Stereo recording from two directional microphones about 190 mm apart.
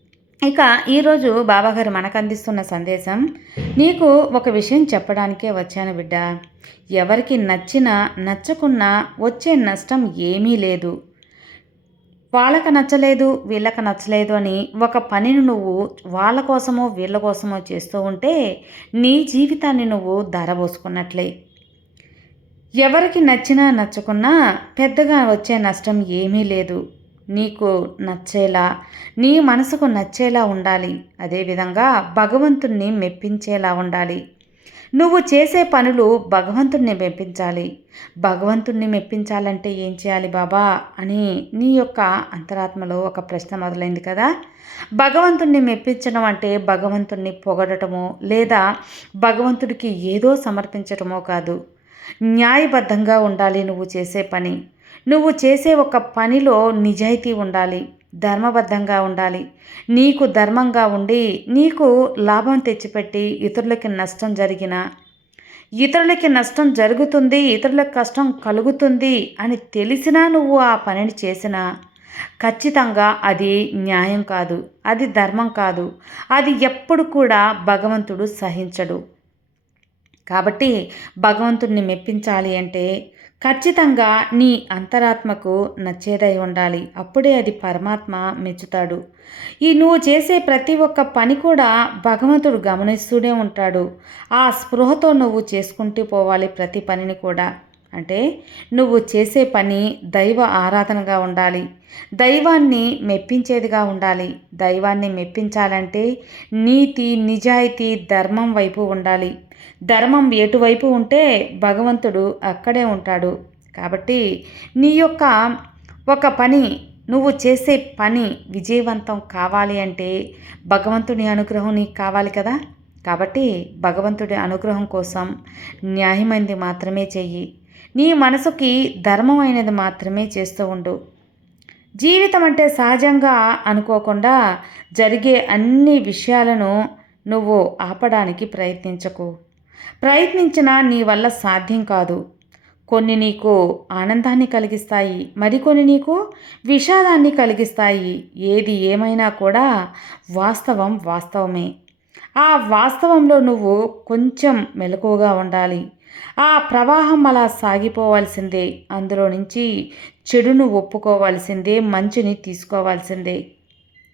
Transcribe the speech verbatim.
ఇక ఈరోజు బాబాగారు మనకు అందిస్తున్న సందేశం, నీకు ఒక విషయం చెప్పడానికే వచ్చాను బిడ్డ. ఎవరికి నచ్చినా నచ్చకున్నా వచ్చే నష్టం ఏమీ లేదు. వాళ్ళకి నచ్చలేదు వీళ్ళకి నచ్చలేదు అని ఒక పనిని నువ్వు వాళ్ళ కోసమో వీళ్ళ కోసమో చేస్తూ ఉంటే నీ జీవితాన్ని నువ్వు ధారపోసుకున్నట్లే. ఎవరికి నచ్చినా నచ్చకున్నా పెద్దగా వచ్చే నష్టం ఏమీ లేదు. నీకు నచ్చేలా, నీ మనసుకు నచ్చేలా ఉండాలి. అదేవిధంగా భగవంతుణ్ణి మెప్పించేలా ఉండాలి. నువ్వు చేసే పనులు భగవంతుణ్ణి మెప్పించాలి. భగవంతుణ్ణి మెప్పించాలంటే ఏం చేయాలి బాబా అని నీ యొక్క అంతరాత్మలో ఒక ప్రశ్న మొదలైంది కదా. భగవంతుణ్ణి మెప్పించడం అంటే భగవంతుణ్ణి పొగడటమో లేదా భగవంతుడికి ఏదో సమర్పించటమో కాదు. న్యాయబద్ధంగా ఉండాలి నువ్వు చేసే పని. నువ్వు చేసే ఒక పనిలో నిజాయితీ ఉండాలి, ధర్మబద్ధంగా ఉండాలి. నీకు ధర్మంగా ఉండి నీకు లాభం తెచ్చిపెట్టి ఇతరులకి నష్టం జరిగినా, ఇతరులకి నష్టం జరుగుతుంది, ఇతరులకు కష్టం కలుగుతుంది అని తెలిసినా నువ్వు ఆ పనిని చేసినా ఖచ్చితంగా అది న్యాయం కాదు, అది ధర్మం కాదు. అది ఎప్పుడు కూడా భగవంతుడు సహించడు. కాబట్టి భగవంతుడిని మెప్పించాలి అంటే ఖచ్చితంగా నీ అంతరాత్మకు నచ్చేదై ఉండాలి. అప్పుడే అది పరమాత్మ మెచ్చుతాడు. ఈ నువ్వు చేసే ప్రతి ఒక్క పని కూడా భగవంతుడు గమనిస్తూనే ఉంటాడు. ఆ స్పృహతో నువ్వు చేసుకుంటూ పోవాలి ప్రతి పనిని కూడా. అంటే నువ్వు చేసే పని దైవ ఆరాధనగా ఉండాలి, దైవాన్ని మెప్పించేదిగా ఉండాలి. దైవాన్ని మెప్పించాలంటే నీతి, నిజాయితీ, ధర్మం వైపు ఉండాలి. ధర్మం ఎటువైపు ఉంటే భగవంతుడు అక్కడే ఉంటాడు. కాబట్టి నీ యొక్క ఒక పని, నువ్వు చేసే పని విజయవంతం కావాలి అంటే భగవంతుని అనుగ్రహం నీకు కావాలి కదా. కాబట్టి భగవంతుడి అనుగ్రహం కోసం న్యాయమైనది మాత్రమే చెయ్యి. నీ మనసుకి ధర్మమైనది మాత్రమే చేస్తూ ఉండు. జీవితం అంటే సహజంగా అనుకోకుండా జరిగే అన్ని విషయాలను నువ్వు ఆపడానికి ప్రయత్నించకు. ప్రయత్నించినా నీ వల్ల సాధ్యం కాదు. కొన్ని నీకు ఆనందాన్ని కలిగిస్తాయి, మరికొన్ని నీకు విషాదాన్ని కలిగిస్తాయి. ఏది ఏమైనా కూడా వాస్తవం వాస్తవమే. ఆ వాస్తవంలో నువ్వు కొంచెం మెలకువగా ఉండాలి. ఆ ప్రవాహం అలా సాగిపోవాల్సిందే. అందులో నుంచి చెడును ఒప్పుకోవాల్సిందే, మంచిని తీసుకోవాల్సిందే.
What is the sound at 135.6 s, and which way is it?
A woman's voice, 15° right (ahead or behind).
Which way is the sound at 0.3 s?
10° right (ahead or behind).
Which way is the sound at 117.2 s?
15° right (ahead or behind).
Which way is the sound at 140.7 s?
25° right (ahead or behind).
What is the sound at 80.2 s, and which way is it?
A woman's voice, 15° right (ahead or behind).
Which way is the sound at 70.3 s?
10° right (ahead or behind).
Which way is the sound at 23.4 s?
20° right (ahead or behind).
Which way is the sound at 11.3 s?
25° right (ahead or behind).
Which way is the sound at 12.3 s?
25° right (ahead or behind).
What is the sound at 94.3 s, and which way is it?
Speech, 25° right (ahead or behind).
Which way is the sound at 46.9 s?
15° right (ahead or behind).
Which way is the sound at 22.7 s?
25° right (ahead or behind).